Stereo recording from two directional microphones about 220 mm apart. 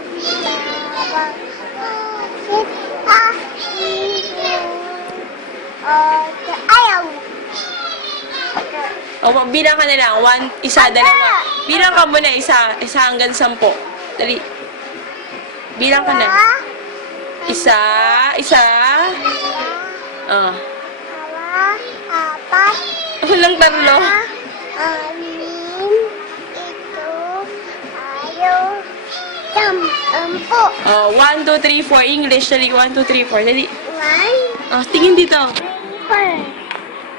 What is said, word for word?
Ayaw. O, bilang ka na lang. One, isa, dalawa. Bilang ka muna. Isa. Isa hanggang sampo. Dali. Bilang ka na. Isa. Isa. Ah. Apat. Walang tarlo. Anim. Ito. Ayaw. Sampo. Oh, one, two, three, four. English. Dali. One, two, three, four. Dali. One. Oh, tingin dito. Four.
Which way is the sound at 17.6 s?
50° right (ahead or behind).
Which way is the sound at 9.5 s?
45° right (ahead or behind).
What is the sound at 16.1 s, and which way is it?
A child's voice, 10° right (ahead or behind).